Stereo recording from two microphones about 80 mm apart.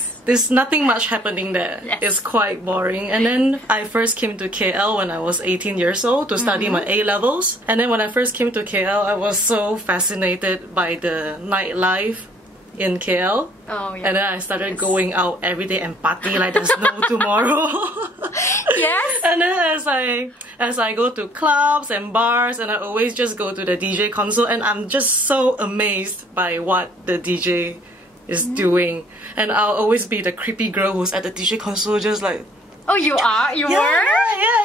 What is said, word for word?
there's nothing much happening there. Yes. It's quite boring. And then I first came to K L when I was eighteen years old to study mm-hmm. my A-levels. And then when I first came to K L, I was so fascinated by the nightlife in K L. Oh, yeah. And then I started yes. going out every day and party like there's no tomorrow. Yes. And then as I as I go to clubs and bars, and I always just go to the D J console, and I'm just so amazed by what the D J is mm. doing. And I'll always be the creepy girl who's at the D J console just like, oh, you are? You yeah, were? Yeah, yeah.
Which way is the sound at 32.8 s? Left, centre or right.
Left.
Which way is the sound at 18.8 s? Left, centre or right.
Left.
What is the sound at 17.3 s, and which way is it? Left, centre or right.
Laughter, right.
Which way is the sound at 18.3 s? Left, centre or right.
Left.